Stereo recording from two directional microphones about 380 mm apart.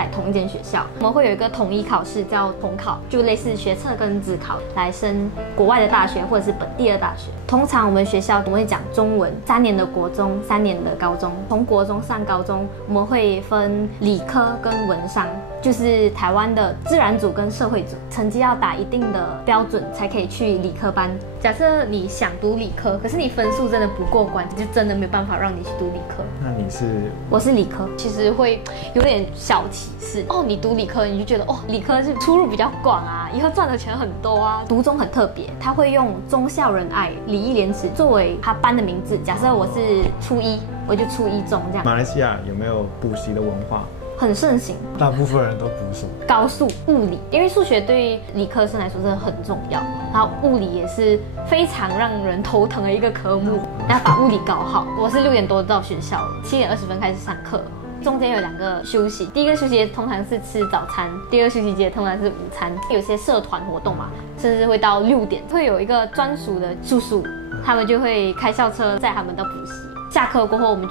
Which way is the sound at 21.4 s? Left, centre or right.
Right.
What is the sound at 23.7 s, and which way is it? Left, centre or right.
A woman's voice, right.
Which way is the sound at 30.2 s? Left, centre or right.
Right.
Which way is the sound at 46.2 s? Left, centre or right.
Right.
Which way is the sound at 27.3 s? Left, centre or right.
Right.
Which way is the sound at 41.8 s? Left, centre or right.
Left.